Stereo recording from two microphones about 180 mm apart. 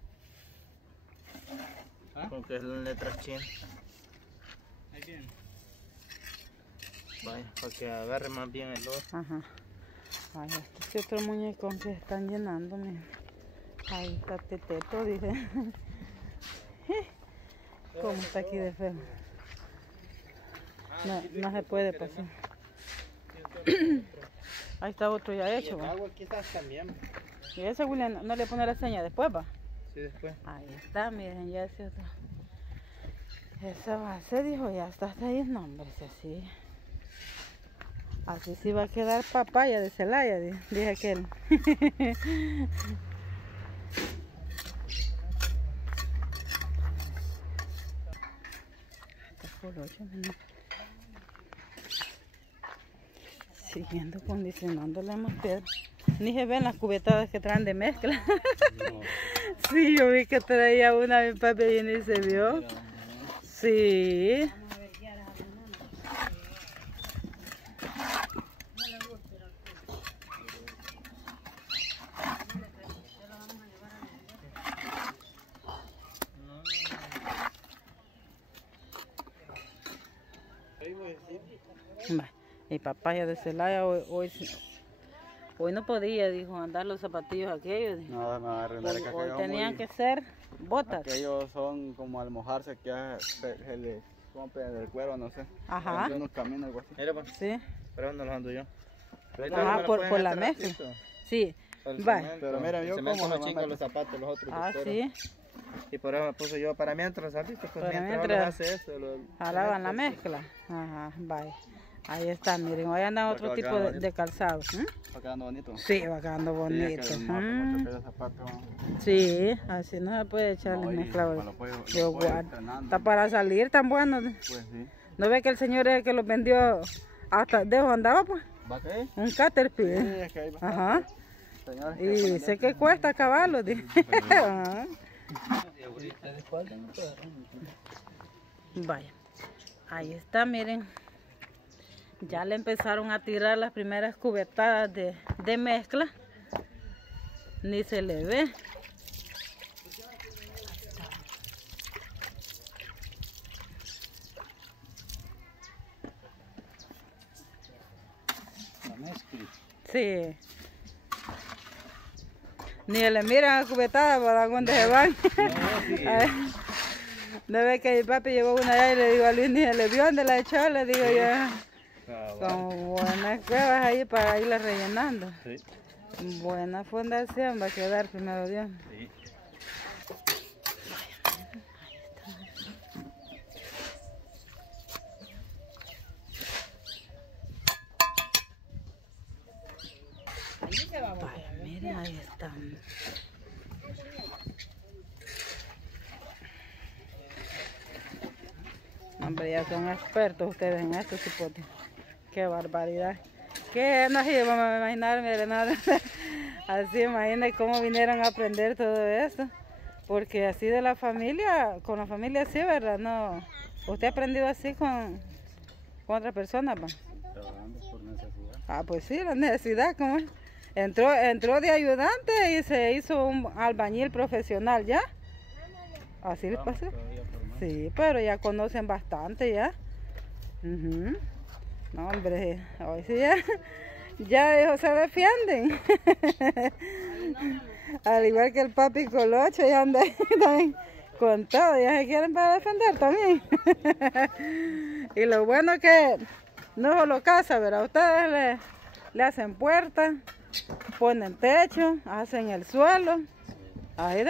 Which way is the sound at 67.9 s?
5° right (ahead or behind).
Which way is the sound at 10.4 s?
10° left (ahead or behind).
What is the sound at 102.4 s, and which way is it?
Speech, 5° left (ahead or behind).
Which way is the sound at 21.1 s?
15° right (ahead or behind).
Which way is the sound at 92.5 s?
15° right (ahead or behind).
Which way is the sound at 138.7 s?
5° right (ahead or behind).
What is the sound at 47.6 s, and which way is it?
Stir, 20° left (ahead or behind).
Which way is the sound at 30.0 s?
60° right (ahead or behind).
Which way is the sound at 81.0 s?
35° right (ahead or behind).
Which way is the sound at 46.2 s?
20° left (ahead or behind).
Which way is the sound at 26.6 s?
60° right (ahead or behind).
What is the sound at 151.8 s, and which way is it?
Trickle, 40° right (ahead or behind).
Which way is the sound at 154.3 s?
35° right (ahead or behind).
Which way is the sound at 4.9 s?
50° left (ahead or behind).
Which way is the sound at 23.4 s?
5° right (ahead or behind).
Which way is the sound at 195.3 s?
60° left (ahead or behind).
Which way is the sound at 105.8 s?
15° right (ahead or behind).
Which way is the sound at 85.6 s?
5° right (ahead or behind).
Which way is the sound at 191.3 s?
Centre (ahead or behind).